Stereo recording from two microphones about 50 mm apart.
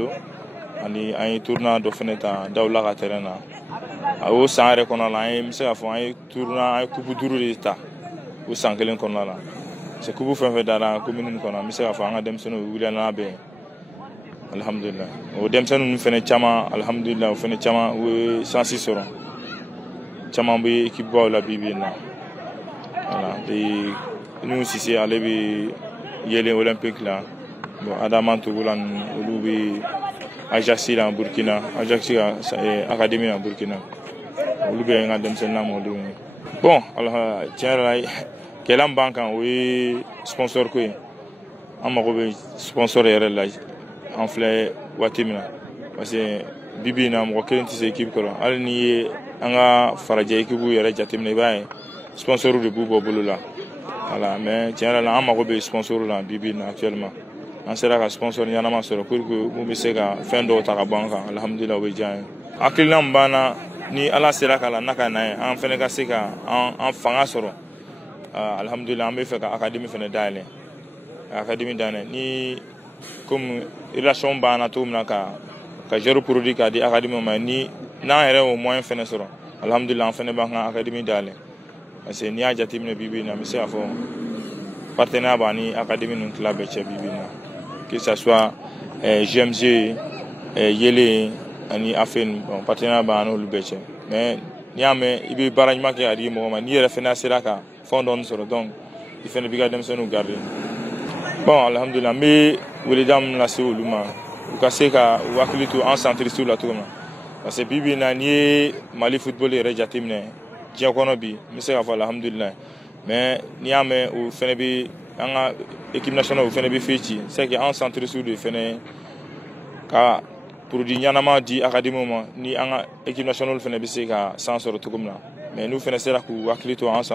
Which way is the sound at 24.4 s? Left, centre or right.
Centre.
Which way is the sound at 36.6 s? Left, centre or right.
Centre.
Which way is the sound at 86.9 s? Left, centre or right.
Right.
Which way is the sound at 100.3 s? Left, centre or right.
Left.